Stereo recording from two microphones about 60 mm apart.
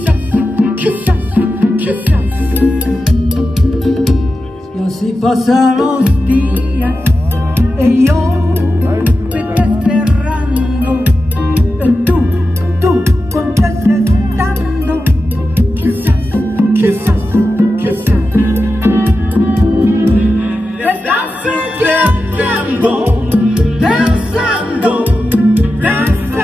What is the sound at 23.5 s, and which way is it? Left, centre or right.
Music, centre.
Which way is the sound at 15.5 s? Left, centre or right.
Right.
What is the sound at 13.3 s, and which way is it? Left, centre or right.
Music, right.